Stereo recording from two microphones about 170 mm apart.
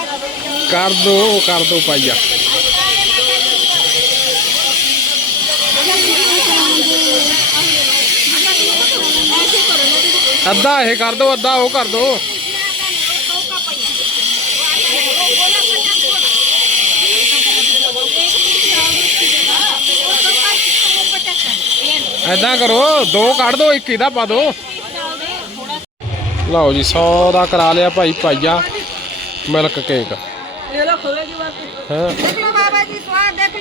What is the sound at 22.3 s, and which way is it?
Speech, centre (ahead or behind).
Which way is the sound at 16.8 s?
45° right (ahead or behind).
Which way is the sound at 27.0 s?
10° left (ahead or behind).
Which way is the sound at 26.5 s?
Centre (ahead or behind).